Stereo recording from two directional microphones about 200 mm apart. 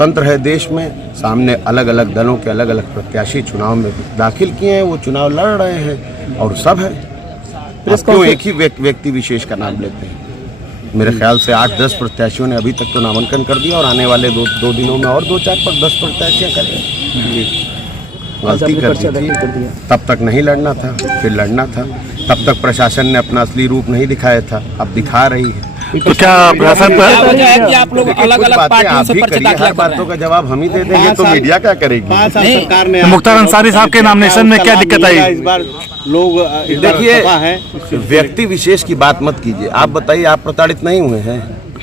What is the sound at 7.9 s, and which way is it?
Speech, 20° right (ahead or behind).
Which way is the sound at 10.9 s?
10° right (ahead or behind).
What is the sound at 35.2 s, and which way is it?
Speech, 45° left (ahead or behind).